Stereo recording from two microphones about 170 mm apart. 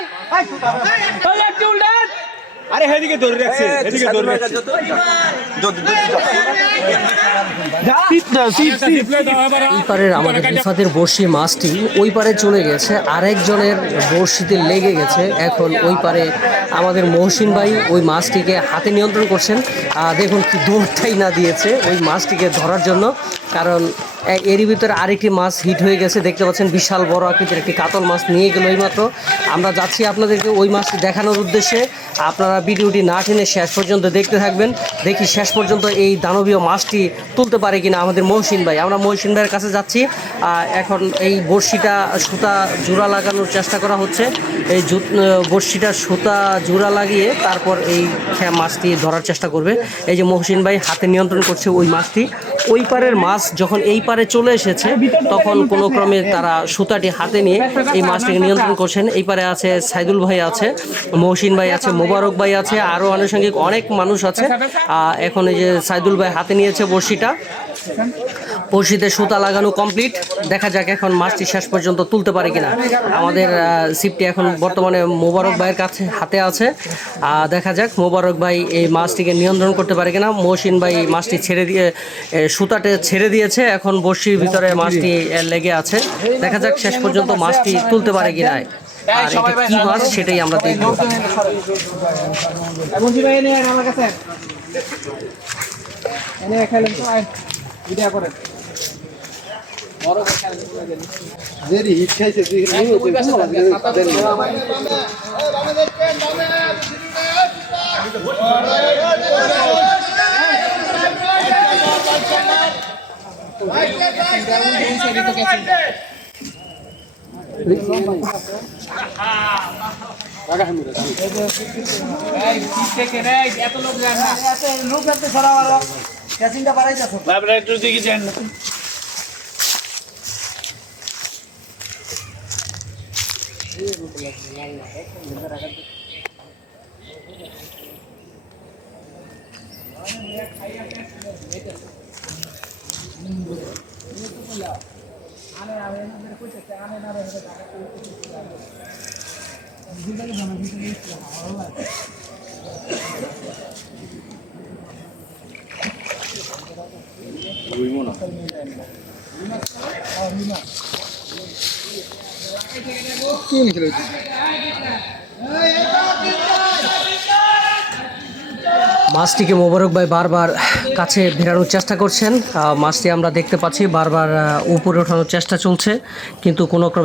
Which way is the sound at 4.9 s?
90° right.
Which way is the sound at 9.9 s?
Centre (ahead or behind).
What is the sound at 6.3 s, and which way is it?
Speech, 90° right.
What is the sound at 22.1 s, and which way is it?
Speech, centre (ahead or behind).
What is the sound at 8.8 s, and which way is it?
A man's voice, 90° right.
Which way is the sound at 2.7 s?
45° right (ahead or behind).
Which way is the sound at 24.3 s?
Centre (ahead or behind).